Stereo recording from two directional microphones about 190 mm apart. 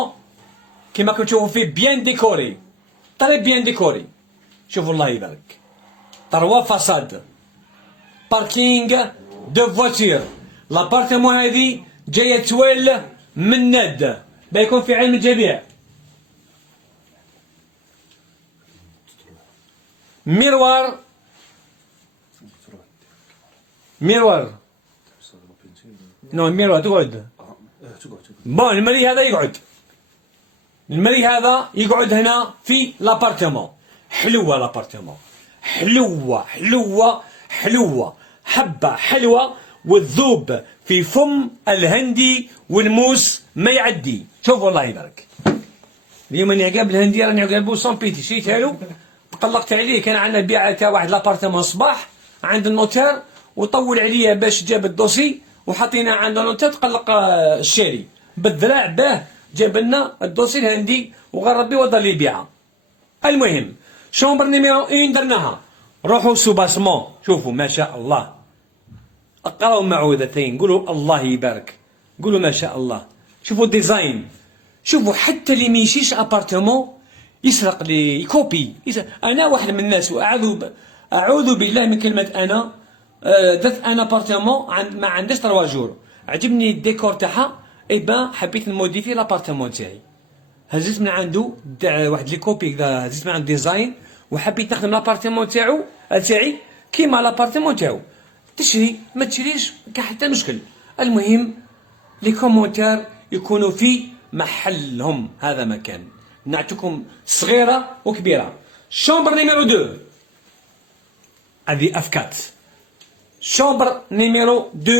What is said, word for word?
كما كنتشوفوا فيه بيان ديكوري، طري بيان ديكوري. شوفوا الله يبارك، تروا فاساد، باركينغ دو فواتير. لابارتمون هذه جايه تويل من ناد، بيكون في علم الجميع. ميروار ميروار نو ميروار تقعد بون. المري هذا يقعد، المري هذا يقعد هنا في لابارتمون. حلوة لابارتمون، حلوة حلوة حلوة، حبة حلوة والذوب في فم الهندي والموس ما يعدي. شوفوا الله يبارك. اليوم راني عقاب الهندي، راني عقابو سون بيتي، شريتها له تقلقت عليه. كان عندنا بيع تاع واحد لابارتمون صباح عند النوتير، وطول عليا باش جاب الدوسي وحطينا عند النوتير. تقلق الشاري بالذراع باه جاب لنا الدوسي الهندي وغربي وظل يبيعها. المهم شومبر نيميرو واحد درناها. روحوا سوباسمون، شوفوا ما شاء الله. اقراوا معوذتين، قولوا الله يبارك، قولوا ما شاء الله. شوفوا الديزاين، شوفوا حتى اللي ميشيش ابارتمون يسرق لي كوبي. انا واحد من الناس، واعوذ اعوذ بالله من كلمه انا، درت ان ابارتمون عند ما عندهاش تروا جور، عجبني الديكور تاعها، اي بان حبيت نموديفي لابارتمون تاعي. هزيت من عنده واحد لي كوبي كذا، هزيت من عنده ديزاين وحبيت نخدم لابارتمون تاعو تاعي كيما لابارتمون تاعو. تشري ما تشريش كاع حتى مشكل، المهم لي كومونتير يكونوا في محلهم. هذا مكان نعطيكم صغيره وكبيره. شومبر نيميرو دو، هذه افكات. شومبر نيميرو دو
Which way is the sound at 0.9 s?
20° right (ahead or behind).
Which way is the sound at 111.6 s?
10° right (ahead or behind).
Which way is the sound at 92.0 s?
20° right (ahead or behind).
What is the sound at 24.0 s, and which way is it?
A man's voice, 15° right (ahead or behind).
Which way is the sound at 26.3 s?
15° right (ahead or behind).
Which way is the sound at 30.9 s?
20° right (ahead or behind).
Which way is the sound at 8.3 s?
20° right (ahead or behind).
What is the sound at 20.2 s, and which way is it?
Speech, 15° right (ahead or behind).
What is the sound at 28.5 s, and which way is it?
A man's voice, 10° right (ahead or behind).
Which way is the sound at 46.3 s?
15° right (ahead or behind).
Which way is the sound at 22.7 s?
Centre (ahead or behind).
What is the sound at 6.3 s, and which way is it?
A man's voice, 20° right (ahead or behind).